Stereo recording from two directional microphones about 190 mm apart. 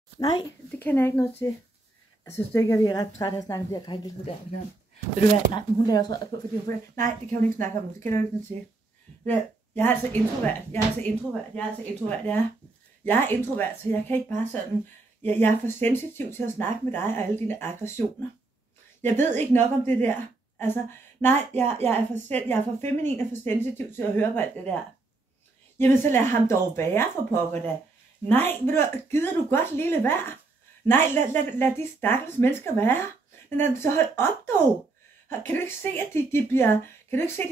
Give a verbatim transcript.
Nej, det kan jeg ikke noget til. Jeg synes ikke, at vi er ret trætte af at snakke om det her krænkelser der. Ved du hvad? Nej, hun laver så på, fordi hun... Nej, det kan hun ikke snakke om nu. Det kan jeg ikke noget til. Jeg er altså introvert. Jeg er altså introvert. Jeg er altså introvert. Jeg er, jeg er introvert, så jeg kan ikke bare sådan... Jeg, jeg er for sensitiv til at snakke med dig og alle dine aggressioner. Jeg ved ikke nok om det der. Altså, nej, jeg, jeg, er, for, jeg er for feminin og for sensitiv til at høre på alt det der. Jamen, så lad ham dog være for pokker da. Nej, vil du, gider du godt lille være? Nej, lad, lad, lad de stakkels mennesker være. Så hold op dog. Kan du ikke se, at de, de bliver... Kan du ikke se,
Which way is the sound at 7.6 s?
10° left (ahead or behind).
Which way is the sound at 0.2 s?
20° left (ahead or behind).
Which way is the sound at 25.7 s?
10° left (ahead or behind).